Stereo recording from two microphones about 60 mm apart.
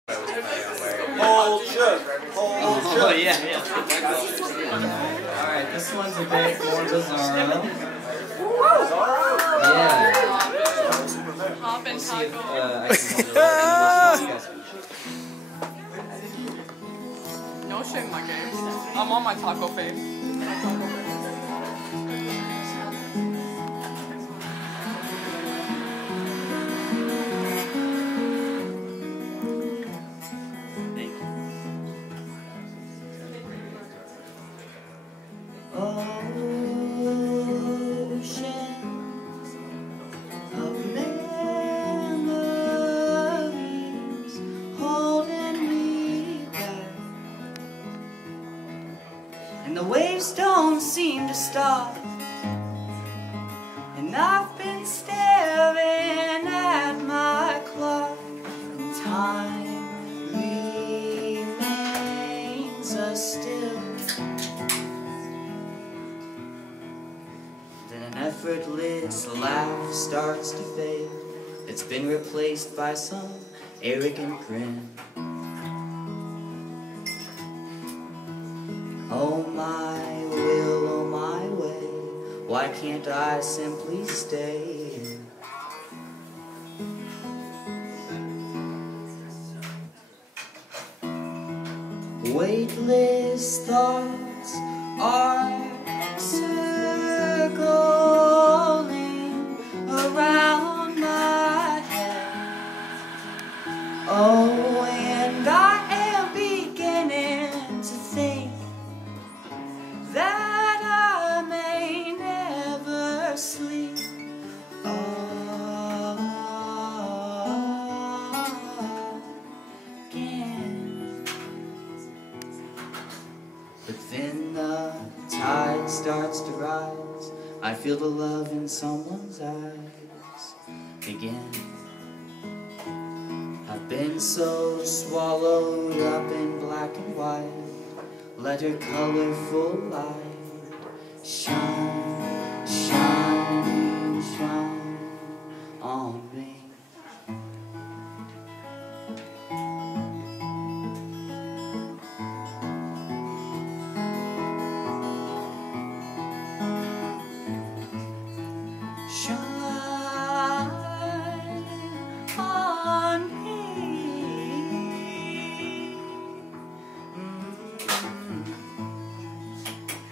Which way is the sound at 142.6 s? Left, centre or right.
Centre.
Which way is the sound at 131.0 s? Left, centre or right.
Centre.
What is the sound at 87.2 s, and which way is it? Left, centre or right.
Music, left.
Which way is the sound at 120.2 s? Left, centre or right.
Centre.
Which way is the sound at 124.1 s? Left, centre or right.
Centre.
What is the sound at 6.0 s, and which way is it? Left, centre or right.
Speech, right.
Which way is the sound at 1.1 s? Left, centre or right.
Centre.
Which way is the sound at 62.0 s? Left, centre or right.
Centre.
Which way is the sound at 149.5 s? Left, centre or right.
Left.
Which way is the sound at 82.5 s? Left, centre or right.
Centre.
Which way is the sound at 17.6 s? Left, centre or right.
Right.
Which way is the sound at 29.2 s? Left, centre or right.
Left.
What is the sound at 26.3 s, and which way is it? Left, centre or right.
Music, centre.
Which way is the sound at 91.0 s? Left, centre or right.
Left.